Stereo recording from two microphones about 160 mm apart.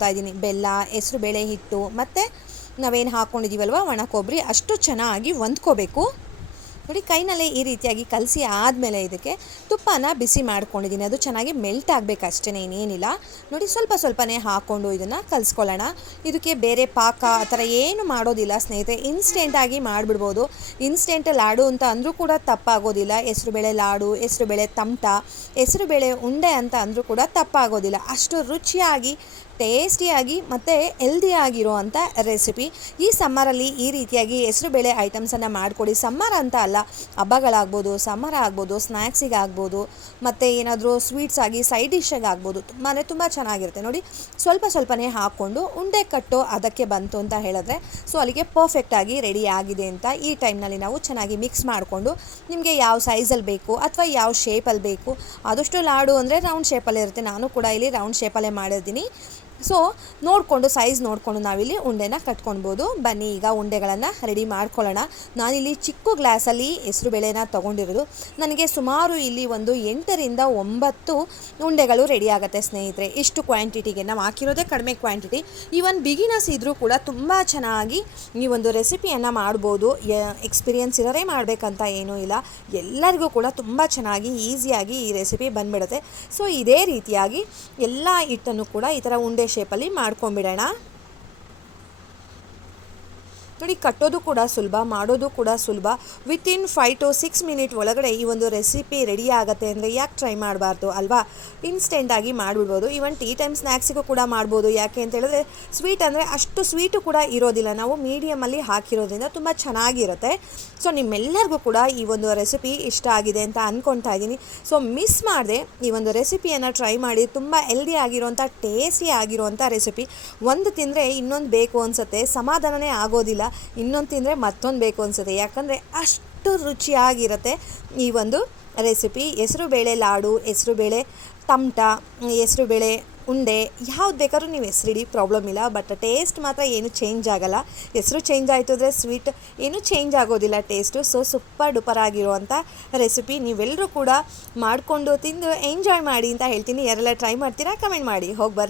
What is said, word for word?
ಹಾಕ್ತಾಯಿದ್ದೀನಿ. ಬೆಲ್ಲ, ಹೆಸರುಬೇಳೆ ಹಿಟ್ಟು ಮತ್ತು ನಾವೇನು ಹಾಕ್ಕೊಂಡಿದ್ದೀವಲ್ವ ಒಣ ಕೊಬ್ಬರಿ ಅಷ್ಟು ಚೆನ್ನಾಗಿ ಹೊಂದ್ಕೋಬೇಕು. ನೋಡಿ, ಕೈನಲ್ಲೇ ಈ ರೀತಿಯಾಗಿ ಕಲಸಿ ಆದಮೇಲೆ ಇದಕ್ಕೆ ತುಪ್ಪನ ಬಿಸಿ ಮಾಡ್ಕೊಂಡಿದ್ದೀನಿ. ಅದು ಚೆನ್ನಾಗಿ ಮೆಲ್ಟ್ ಆಗಬೇಕು ಅಷ್ಟೇ, ಇನ್ನೇನಿಲ್ಲ. ನೋಡಿ, ಸ್ವಲ್ಪ ಸ್ವಲ್ಪನೇ ಹಾಕ್ಕೊಂಡು ಇದನ್ನು ಕಲಿಸ್ಕೊಳ್ಳೋಣ. ಇದಕ್ಕೆ ಬೇರೆ ಪಾಕ ಆ ಥರ ಏನು ಮಾಡೋದಿಲ್ಲ ಸ್ನೇಹಿತರೆ, ಇನ್ಸ್ಟೆಂಟಾಗಿ ಮಾಡಿಬಿಡ್ಬೋದು. ಇನ್ಸ್ಟೆಂಟ್ ಲಾಡು ಅಂತ ಅಂದರೂ ಕೂಡ ತಪ್ಪಾಗೋದಿಲ್ಲ. ಹೆಸರುಬೇಳೆ ಲಾಡು, ಹೆಸರುಬೇಳೆ ತಮಟ, ಹೆಸರುಬೇಳೆ ಉಂಡೆ ಅಂತ ಅಂದರೂ ಕೂಡ ತಪ್ಪಾಗೋದಿಲ್ಲ. ಅಷ್ಟು ರುಚಿಯಾಗಿ, ಟೇಸ್ಟಿಯಾಗಿ ಮತ್ತು ಹೆಲ್ದಿಯಾಗಿರೋ ಅಂಥ ರೆಸಿಪಿ. ಈ ಸಮ್ಮರಲ್ಲಿ ಈ ರೀತಿಯಾಗಿ ಹೆಸರುಬೇಳೆ ಐಟಮ್ಸನ್ನು ಮಾಡಿಕೊಡಿ. ಸಮ್ಮರ್ ಅಂತ ಅಲ್ಲ, ಹಬ್ಬಗಳಾಗ್ಬೋದು, ಸಮ್ಮರ್ ಆಗ್ಬೋದು, ಸ್ನ್ಯಾಕ್ಸಿಗೆ ಆಗ್ಬೋದು, ಮತ್ತು ಏನಾದರೂ ಸ್ವೀಟ್ಸ್ ಆಗಿ ಸೈಡ್ ಡಿಶ್ಶಾಗಿ ಆಗ್ಬೋದು. ತುಂಬಾ ತುಂಬ ಚೆನ್ನಾಗಿರುತ್ತೆ. ನೋಡಿ, ಸ್ವಲ್ಪ ಸ್ವಲ್ಪನೇ ಹಾಕ್ಕೊಂಡು ಉಂಡೆ ಕಟ್ಟೋ ಅದಕ್ಕೆ ಬಂತು ಅಂತ ಹೇಳಿದ್ರೆ ಸೊ ಅಲ್ಲಿಗೆ ಪರ್ಫೆಕ್ಟಾಗಿ ರೆಡಿ ಆಗಿದೆ ಅಂತ. ಈ ಟೈಮ್ನಲ್ಲಿ ನಾವು ಚೆನ್ನಾಗಿ ಮಿಕ್ಸ್ ಮಾಡಿಕೊಂಡು ನಿಮಗೆ ಯಾವ ಸೈಜಲ್ಲಿ ಬೇಕು ಅಥವಾ ಯಾವ ಶೇಪಲ್ಲಿ ಬೇಕು, ಆದಷ್ಟು ಲಾಡು ಅಂದರೆ ರೌಂಡ್ ಶೇಪಲ್ಲೇ ಇರುತ್ತೆ. ನಾನು ಕೂಡ ಇಲ್ಲಿ ರೌಂಡ್ ಶೇಪಲ್ಲೇ ಮಾಡಿದ್ದೀನಿ. ಸೊ ನೋಡಿಕೊಂಡು, ಸೈಜ್ ನೋಡಿಕೊಂಡು ನಾವಿಲ್ಲಿ ಉಂಡೆನ ಕಟ್ಕೊಳ್ಬೋದು. ಬನ್ನಿ ಈಗ ಉಂಡೆಗಳನ್ನು ರೆಡಿ ಮಾಡ್ಕೊಳ್ಳೋಣ. ನಾನಿಲ್ಲಿ ಚಿಕ್ಕ ಗ್ಲಾಸಲ್ಲಿ ಹೆಸರುಬೇಳೆನ ತೊಗೊಂಡಿರೋದು. ನನಗೆ ಸುಮಾರು ಇಲ್ಲಿ ಒಂದು ಎಂಟರಿಂದ ಒಂಬತ್ತು ಉಂಡೆಗಳು ರೆಡಿ ಆಗುತ್ತೆ ಸ್ನೇಹಿತರೆ. ಇಷ್ಟು ಕ್ವಾಂಟಿಟಿಗೆ ನಾವು ಹಾಕಿರೋದೇ ಕಡಿಮೆ ಕ್ವಾಂಟಿಟಿ. ಈವನ್ ಬಿಗಿನರ್ಸ್ ಇದ್ದರೂ ಕೂಡ ತುಂಬ ಚೆನ್ನಾಗಿ ಈ ಒಂದು ರೆಸಿಪಿಯನ್ನು ಮಾಡ್ಬೋದು. ಎಕ್ಸ್ಪೀರಿಯನ್ಸ್ ಇರೋರೇ ಮಾಡಬೇಕಂತ ಏನೂ ಇಲ್ಲ, ಎಲ್ಲರಿಗೂ ಕೂಡ ತುಂಬ ಚೆನ್ನಾಗಿ ಈಸಿಯಾಗಿ ಈ ರೆಸಿಪಿ ಬಂದುಬಿಡುತ್ತೆ. ಸೊ ಇದೇ ರೀತಿಯಾಗಿ ಎಲ್ಲ ಹಿಟ್ಟನ್ನು ಕೂಡ ಈ ಥರ ಉಂಡೆ ಶೇಪಲ್ಲಿ ಮಾಡ್ಕೊಂಬಿಡೋಣ. ನೋಡಿ, ಕಟ್ಟೋದು ಕೂಡ ಸುಲಭ, ಮಾಡೋದು ಕೂಡ ಸುಲಭ. Within five to six minute ಒಳಗಡೆ ಈ ಒಂದು ರೆಸಿಪಿ ರೆಡಿ ಆಗುತ್ತೆ ಅಂದರೆ ಯಾಕೆ ಟ್ರೈ ಮಾಡಬಾರ್ದು ಅಲ್ವಾ? ಇನ್ಸ್ಟೆಂಟಾಗಿ ಮಾಡಿಬಿಡ್ಬೋದು. ಈವನ್ ಟೀ ಟೈಮ್ ಸ್ನ್ಯಾಕ್ಸಿಗೂ ಕೂಡ ಮಾಡ್ಬೋದು. ಯಾಕೆ ಅಂತ ಹೇಳಿದ್ರೆ ಸ್ವೀಟ್ ಅಂದರೆ ಅಷ್ಟು ಸ್ವೀಟು ಕೂಡ ಇರೋದಿಲ್ಲ, ನಾವು ಮೀಡಿಯಮಲ್ಲಿ ಹಾಕಿರೋದ್ರಿಂದ ತುಂಬ ಚೆನ್ನಾಗಿರುತ್ತೆ. ಸೊ ನಿಮ್ಮೆಲ್ಲರಿಗೂ ಕೂಡ ಈ ಒಂದು ರೆಸಿಪಿ ಇಷ್ಟ ಆಗಿದೆ ಅಂತ ಅಂದ್ಕೊಳ್ತಾ ಇದ್ದೀನಿ. ಸೊ ಮಿಸ್ ಮಾಡದೆ ಈ ಒಂದು ರೆಸಿಪಿಯನ್ನು ಟ್ರೈ ಮಾಡಿ. ತುಂಬ ಹೆಲ್ದಿ ಆಗಿರೋಂಥ, ಟೇಸ್ಟಿ ಆಗಿರೋಂಥ ರೆಸಿಪಿ. ಒಂದು ತಿಂದರೆ ಇನ್ನೊಂದು ಬೇಕು ಅನಿಸುತ್ತೆ, ಸಮಾಧಾನನೇ ಆಗೋದಿಲ್ಲ. ಇನ್ನೊಂದು ತಿಂದರೆ ಮತ್ತೊಂದು ಬೇಕು ಅನಿಸುತ್ತೆ, ಯಾಕಂದರೆ ಅಷ್ಟು ರುಚಿಯಾಗಿರುತ್ತೆ ಈ ಒಂದು ರೆಸಿಪಿ. ಹೆಸರುಬೇಳೆ ಲಾಡು, ಹೆಸರುಬೇಳೆ ತಮಟ, ಹೆಸರುಬೇಳೆ ಉಂಡೆ, ಯಾವ್ದು ಬೇಕಾದ್ರೂ ನೀವು ಹೆಸರಿಡಿ, ಪ್ರಾಬ್ಲಮ್ ಇಲ್ಲ. ಬಟ್ ಟೇಸ್ಟ್ ಮಾತ್ರ ಏನು ಚೇಂಜ್ ಆಗೋಲ್ಲ. ಹೆಸರು ಚೇಂಜ್ ಆಯಿತು ಅಂದರೆ ಸ್ವೀಟ್ ಏನೂ ಚೇಂಜ್ ಆಗೋದಿಲ್ಲ ಟೇಸ್ಟು. ಸೊ ಸೂಪರ್ ಡೂಪರ್ ಆಗಿರುವಂಥ ರೆಸಿಪಿ. ನೀವೆಲ್ಲರೂ ಕೂಡ ಮಾಡಿಕೊಂಡು ತಿಂದು ಎಂಜಾಯ್ ಮಾಡಿ ಅಂತ ಹೇಳ್ತೀನಿ. ಯಾರೆಲ್ಲ ಟ್ರೈ ಮಾಡ್ತೀರಾ ಕಮೆಂಟ್ ಮಾಡಿ. ಹೋಗಿ ಬರ್ರಿ.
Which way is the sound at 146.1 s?
20° right (ahead or behind).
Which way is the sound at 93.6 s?
15° left (ahead or behind).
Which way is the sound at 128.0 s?
20° left (ahead or behind).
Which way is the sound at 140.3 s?
20° right (ahead or behind).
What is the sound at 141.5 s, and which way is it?
A woman's voice, 15° left (ahead or behind).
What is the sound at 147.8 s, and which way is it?
A woman's voice, 20° left (ahead or behind).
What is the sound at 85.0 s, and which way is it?
A woman's voice, 20° left (ahead or behind).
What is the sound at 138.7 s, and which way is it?
A woman's voice, 15° left (ahead or behind).